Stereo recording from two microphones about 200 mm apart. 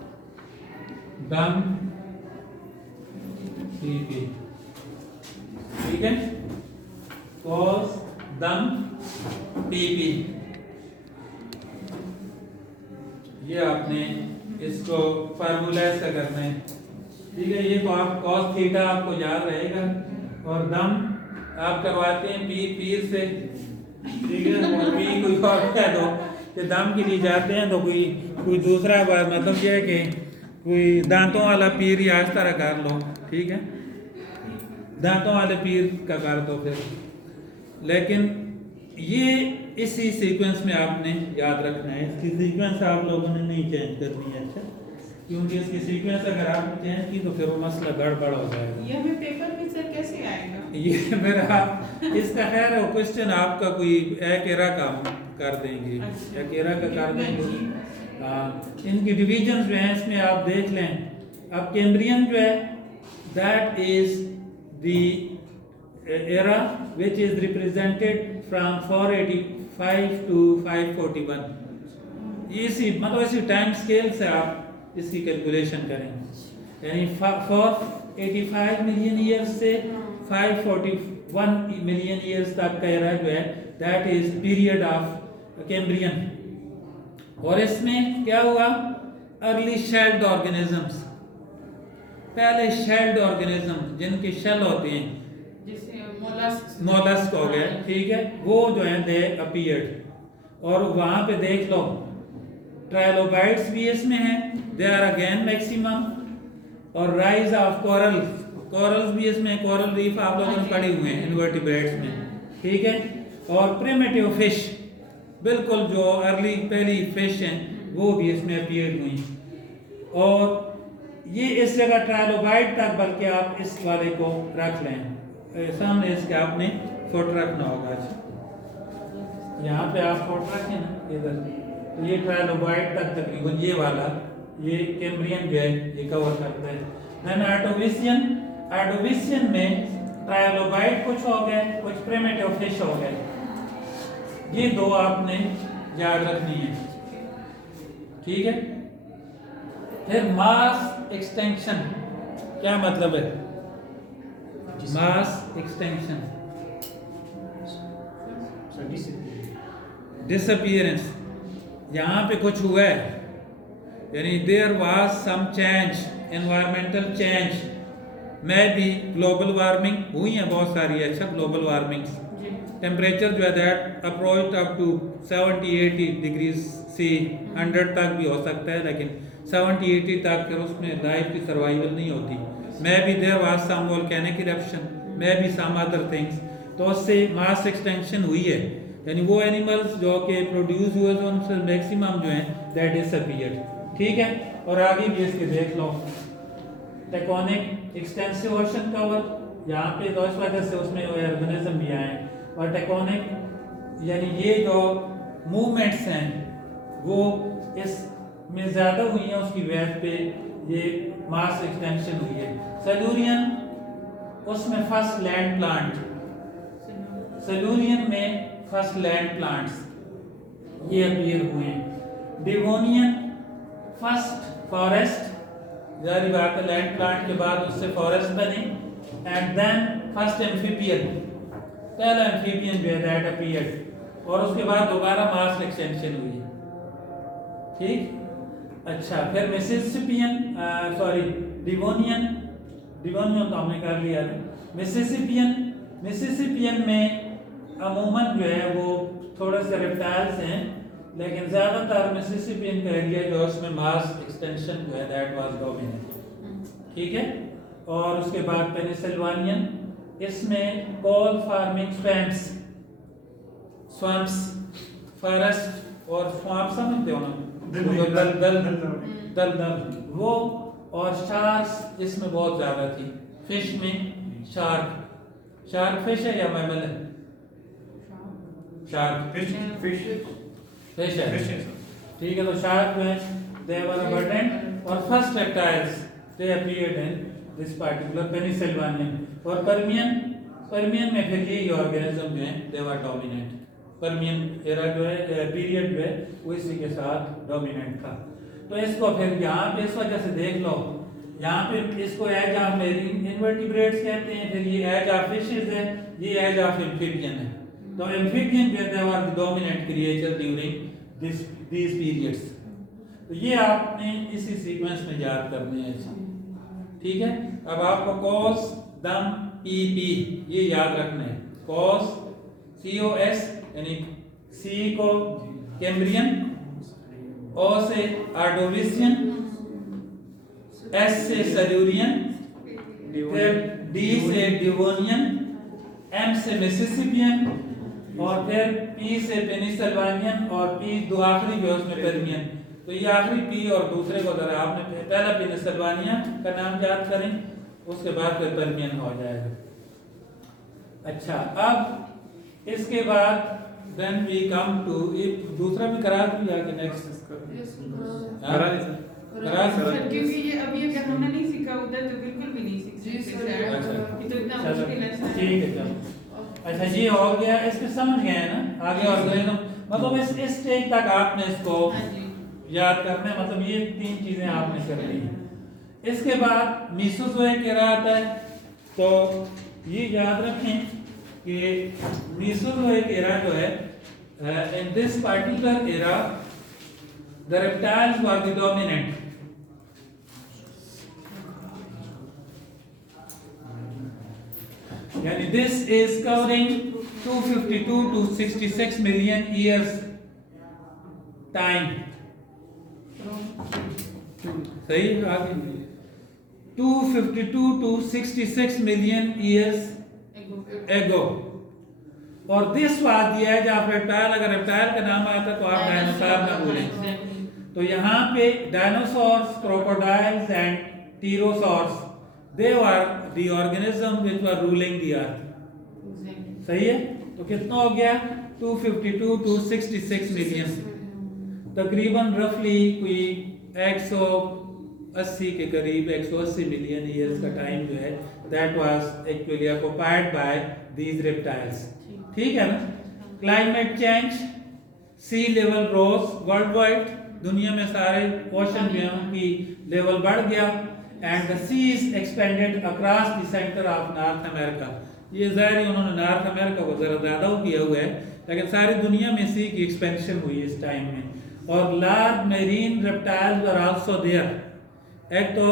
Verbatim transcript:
गम P P, ठीक है, cause दम पी पी, ये आपने इसको फार्मूलाइज का करना है, ठीक है। ये कॉस थीटा आपको याद रहेगा और दम आप करवाते हैं पी पीर से, ठीक है, और पी कोई और कह दो कि दम के लिए जाते हैं तो कोई कोई दूसरा बात, मतलब ये है कि कोई दांतों वाला पीर या इस तरह कर लो, ठीक है, दांतों वाले पीर का कर दो फिर, लेकिन ये इसी सीक्वेंस में आपने याद रखना है। इसकी सीक्वेंस आप लोगों ने नहीं चेंज करनी है, अच्छा, क्योंकि इसकी सीक्वेंस अगर आपने चेंज की तो फिर वो मसला गड़बड़ हो जाएगा। ये हमें पेपर में सर कैसे आएगा? ये मेरा इसका खैर है, क्वेश्चन आपका कोई एक एरा का कर देंगे, अच्छा, एक एरा का कर देंगे। हाँ, इनकी डिविजन्स जो हैं इसमें आप देख लें। अब कैम्ब्रियन जो है that is the era which is represented from four eighty five to five forty one, इसी मतलब इसी टाइम स्केल से आप इसकी कैलकुलेशन करें, यानी four eighty five million years से five forty one million years तक का एरा जो है that is period of Cambrian. और इसमें क्या हुआ, अर्ली शेल्ड ऑर्गेनिजम्स, पहले शेल्ड ऑर्गेनिज्म जिनके शेल होते हैं, जैसे मोलस्क मोलस्क हो गए, ठीक है, वो जो है दे अपीयर्ड। और वहां पे देख लो ट्राइलोबाइट्स भी इसमें हैं, दे आर अगेन मैक्सिमम, और राइज ऑफ कोरल, कोरल्स भी इसमें, कोरल रीफ आप लोगों ने पढ़े हुए हैं इनवर्टिब्रेट्स में, ठीक है। और प्रिमिटिव फिश, बिल्कुल जो अर्ली पहली फिश हैं वो भी इसमें अपीयर हुई। और ये इस जगह ट्राइलोबाइट तक, बल्कि आप इस वाले को रख लें सामने, इसके आपने फोटो रखना होगा, यहाँ पे आप फोटो रखें ना इधर, तो ये ट्राइलोबाइट तक तकरीबन ये वाला ये कैम्ब्रियन जो है ये कवर करता है। देन आर्डोविशियन, आर्डोविशियन में ट्राइलोबाइट कुछ हो गए, कुछ प्रिमिटिव फिश हो गए, ये दो आपने याद रखनी है, ठीक है। फिर मास एक्सटेंशन, क्या मतलब है मास एक्सटेंशन? डिसअपीयरेंस, यहाँ पे कुछ हुआ है, यानी there was some change, environmental change, में भी ग्लोबल वार्मिंग हुई है बहुत सारी, अच्छा, ग्लोबल वार्मिंग, टेम्परेचर जो है that approached up to seventy eighty degree C, hundred तक भी हो सकता है, लेकिन सेवेंटी एटी तक फिर उसमें लाइफ की सर्वाइवल नहीं होती। May be there was some volcanic eruption, may be some other things, तो उससे मास एक्सटेंशन हुई है, यानी वो एनिमल्स जो कि प्रोड्यूस हुए थे उनसे मैक्सिमम जो है दैट डिसअपीयर्ड, ठीक है। और आगे भी इसके देख लो, टेक्टोनिक एक्सटेंसिव ओशन कवर, यहाँ पे तो इस वजह से उसमें ऑर्गेनिज्म भी आए, और टेक्टोनिक यानी ये जो मूवमेंट्स हैं वो इसमें ज़्यादा हुई हैं, उसकी वजह पे ये मास एक्सटेंशन हुई है। सेलूरियन, उसमें फर्स्ट लैंड प्लांट, सेलूरियन में फर्स्ट लैंड प्लांट्स ये अपीयर हुए हैं। डिवोनियन फर्स्ट फॉरेस्ट, जारी बात है लैंड प्लांट के बाद उससे फॉरेस्ट बने, एंड देन फर्स्ट एम्फीबियन, पहला एम्फीबियन जो है दैट अपीयर्ड, और उसके बाद दोबारा मास एक्सटेंशन हुई, ठीक। अच्छा, फिर मिसिसिपियन सॉरी डिवोनियन, डिवोनियन तो हमने कर लिया है। मिसिसिपियन, मिसिसिपियन में अमूमन जो है वो थोड़े से रेप्टाइल्स हैं, लेकिन ज़्यादातर मिसिसिपियन का एरिया जो है उसमें मास एक्सटेंशन जो है दैट वाज डोमिनेंट, ठीक है। और उसके बाद पेनिसिल्वानियन, इसमें कोल फार्मिंग स्वैम्प्स, स्वैम्प्स फॉरेस्ट और स्वाम्प समझते हो ना, जो दल दल दल दल वो, और शार्क्स इसमें बहुत ज़्यादा थी। फिश में शार्क, शार्क फिश है या मैमल है? शार्क फिश, फिश फिश है, ठीक है। तो शार्क में दे वर अबंडेंट, और first reptiles they appeared in this particular पेनिसिल्वानियन। और पर्मियन, पर्मियन में फिर यही ऑर्गेनिज्म जो है दे वर डोमिनेंट। पर्मियन एरा जो है पीरियड जो है वो इसी के साथ डोमिनेंट था। तो इसको फिर यहाँ पे इस वजह से देख लो, यहाँ पे इसको एज ऑफ मेरीन इनवर्टिब्रेट्स कहते हैं, फिर ये एज ऑफ फिशेस है, ये एज ऑफ एम्फीबियन है। तो एम्फीबियन जो है were the dominant creature during this these periods. तो ये आपने इसी सीक्वेंस में याद करने हैं, ठीक है। अब आपको कॉस दम पी पी ये याद रखना है। कॉस सी ओ एस यानी सी को कैम्ब्रियन, ओ से आर्डोविसियन, एस से सल्यूरियन, फिर डी से डिवोनियन, एम से मिसिसिपियन, और फिर पी से पेनिसिल्वानियन, और पी दो आखिरी जो है उसमें पर्मियन। तो ये आखिरी पी और दूसरे को जरा आपने पहला पेनिसिल्वानिया का नाम याद करें, उसके बाद फिर पर्मियन हो जाएगा। अच्छा, अब इसके बाद देन वी कम टू, एक दूसरा भी करा दूं या कि नेक्स्ट करा करा क्योंकि ये अभी अगर हमने नहीं सीखा उधर तो बिल्कुल भी नहीं सीख सकते। अच्छा, तो इतना मुश्किल है, ठीक है। चलो, अच्छा ये हो गया, इसके समझ गए हैं ना आगे ऑर्गेनिज्म, मतलब इस इस स्टेज तक आपने इसको याद करना है, मतलब ये तीन चीजें आपने करनी है। इसके बाद मीसोजोइक एरा आता है, तो ये याद रखें कि मीसोजोइक एरा जो है, in this particular era the reptiles were the dominant. यानी this is covering two fifty-two to sixty-six million years time। सही आगे two fifty-two to sixty-six million years ago। और this was the age of reptile. अगर reptile का नाम आता तो आप डायनासोर ना भूलें। तो यहाँ पे dinosaurs, crocodiles and टीरोसॉर्स they were the organism which were ruling the earth. सही है। तो कितना हो गया two fifty-two to sixty-six million, तकरीबन रफली कोई एक सौ अस्सी के करीब एक सौ अस्सी मिलियन ईयर्स का टाइम जो है that was actually occupied by these reptiles. ठीक है ना। क्लाइमेट चेंज, सी लेवल रोज वर्ल्ड वाइड, दुनिया में सारे ओशन में की लेवल बढ़ गया, and the seize expanded across the centre of north America. ये ज़ाहिर उन्होंने नॉर्थ अमेरिका को ज़रा ज़्यादा किया हुआ है, लेकिन सारी दुनिया में सी की एक्सपेंशन हुई इस टाइम में। और large marine reptiles were also there. एक तो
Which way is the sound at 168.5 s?
60° left (ahead or behind).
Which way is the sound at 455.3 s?
60° left (ahead or behind).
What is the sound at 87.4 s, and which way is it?
A man's voice, 60° left (ahead or behind).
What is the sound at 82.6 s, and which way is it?
A man's voice, 60° left (ahead or behind).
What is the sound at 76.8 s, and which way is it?
A man's voice, 60° left (ahead or behind).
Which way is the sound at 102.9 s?
60° left (ahead or behind).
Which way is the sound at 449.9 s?
60° left (ahead or behind).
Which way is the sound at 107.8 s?
60° left (ahead or behind).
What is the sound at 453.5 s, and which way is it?
Speech, 60° left (ahead or behind).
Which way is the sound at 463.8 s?
60° left (ahead or behind).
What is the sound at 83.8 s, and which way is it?
A man's voice, 60° left (ahead or behind).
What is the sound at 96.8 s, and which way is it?
A man's voice, 60° left (ahead or behind).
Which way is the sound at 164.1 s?
60° left (ahead or behind).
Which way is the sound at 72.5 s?
60° left (ahead or behind).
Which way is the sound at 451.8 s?
60° left (ahead or behind).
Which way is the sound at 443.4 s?
60° left (ahead or behind).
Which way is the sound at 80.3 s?
60° left (ahead or behind).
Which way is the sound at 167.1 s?
60° left (ahead or behind).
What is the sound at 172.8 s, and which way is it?
A man's voice, 60° left (ahead or behind).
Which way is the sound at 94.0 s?
60° left (ahead or behind).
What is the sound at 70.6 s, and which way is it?
A man's voice, 65° left (ahead or behind).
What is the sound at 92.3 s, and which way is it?
A man's voice, 65° left (ahead or behind).